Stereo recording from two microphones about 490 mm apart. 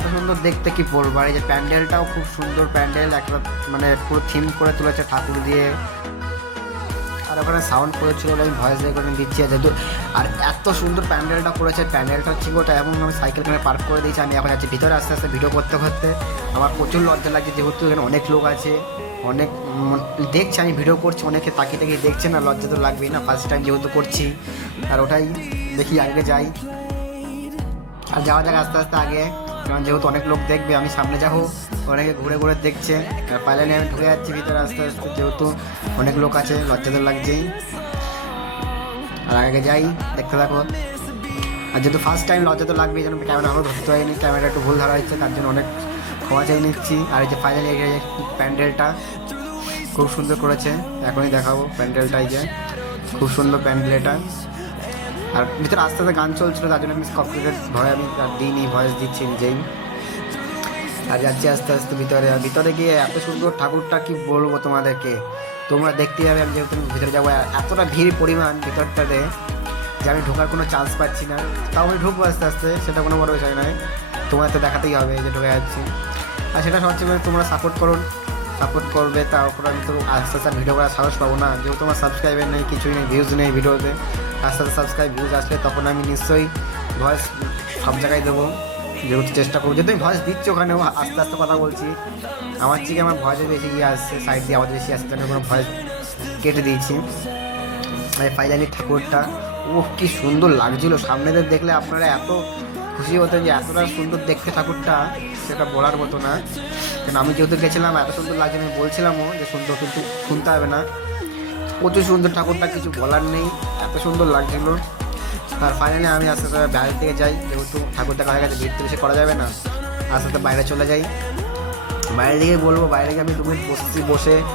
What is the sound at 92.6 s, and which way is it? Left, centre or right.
Speech, left.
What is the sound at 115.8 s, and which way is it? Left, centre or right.
Speech, left.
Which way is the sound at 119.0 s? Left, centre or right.
Left.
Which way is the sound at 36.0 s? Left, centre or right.
Left.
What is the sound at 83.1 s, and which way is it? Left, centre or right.
Speech, left.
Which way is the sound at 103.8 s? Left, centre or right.
Left.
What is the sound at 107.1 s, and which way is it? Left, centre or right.
Speech, left.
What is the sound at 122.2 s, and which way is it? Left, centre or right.
Speech, left.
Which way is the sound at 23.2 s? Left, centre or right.
Left.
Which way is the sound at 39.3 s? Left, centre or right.
Left.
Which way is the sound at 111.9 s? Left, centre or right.
Left.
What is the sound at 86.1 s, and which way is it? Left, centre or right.
Speech, left.